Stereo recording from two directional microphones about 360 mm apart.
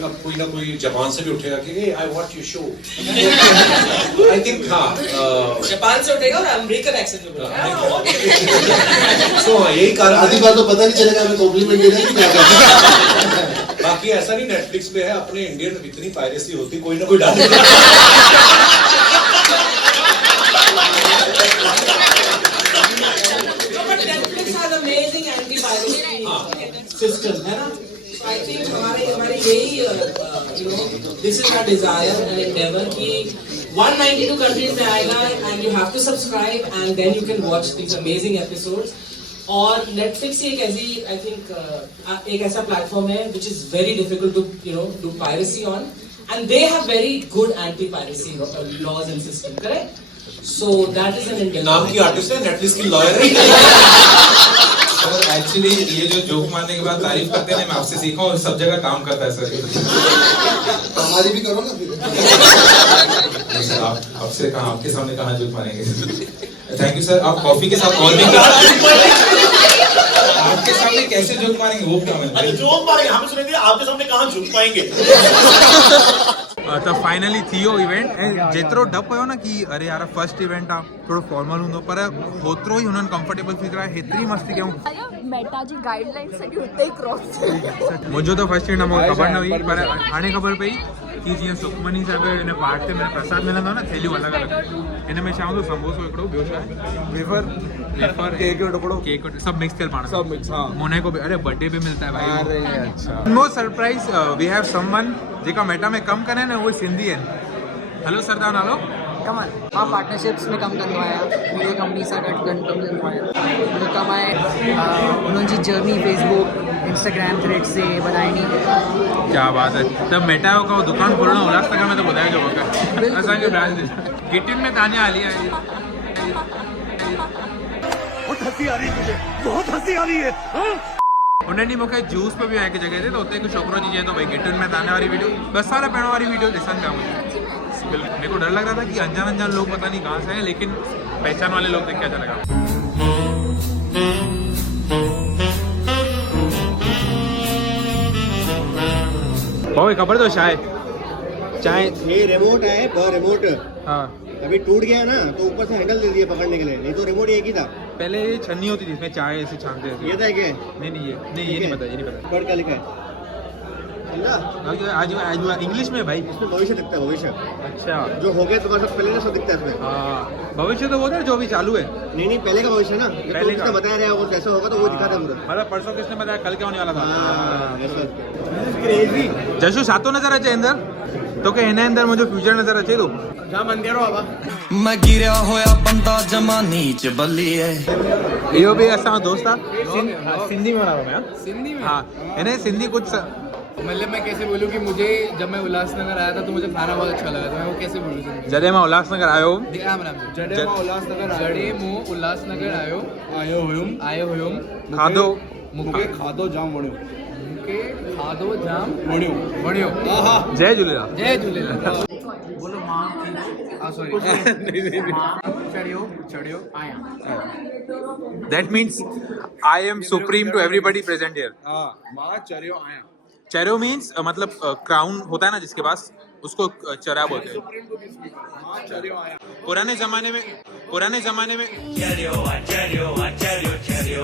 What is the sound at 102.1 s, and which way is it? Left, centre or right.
A man's voice, centre.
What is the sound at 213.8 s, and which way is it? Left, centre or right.
A man's voice, left.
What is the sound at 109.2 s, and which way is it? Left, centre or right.
Speech, centre.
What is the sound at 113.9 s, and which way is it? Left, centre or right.
A man's voice, centre.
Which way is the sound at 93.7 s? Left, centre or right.
Centre.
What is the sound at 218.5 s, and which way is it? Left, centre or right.
Music, centre.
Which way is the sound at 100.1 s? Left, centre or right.
Centre.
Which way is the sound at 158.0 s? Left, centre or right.
Centre.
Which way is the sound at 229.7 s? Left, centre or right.
Centre.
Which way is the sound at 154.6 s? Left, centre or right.
Right.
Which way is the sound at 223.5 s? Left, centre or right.
Centre.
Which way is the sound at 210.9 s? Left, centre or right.
Centre.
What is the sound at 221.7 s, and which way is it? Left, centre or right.
A man's voice, left.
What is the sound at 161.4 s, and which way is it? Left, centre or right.
A man's voice, centre.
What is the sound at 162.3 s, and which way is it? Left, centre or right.
Speech, centre.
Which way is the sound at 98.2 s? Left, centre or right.
Centre.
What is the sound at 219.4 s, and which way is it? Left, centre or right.
Speech, centre.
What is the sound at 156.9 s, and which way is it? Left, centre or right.
Speech, centre.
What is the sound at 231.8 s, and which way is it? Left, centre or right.
Music, centre.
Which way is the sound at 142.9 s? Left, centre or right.
Centre.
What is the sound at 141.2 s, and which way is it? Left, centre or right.
A man's voice, centre.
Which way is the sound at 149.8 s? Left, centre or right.
Centre.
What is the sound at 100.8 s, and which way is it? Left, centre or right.
A man's voice, centre.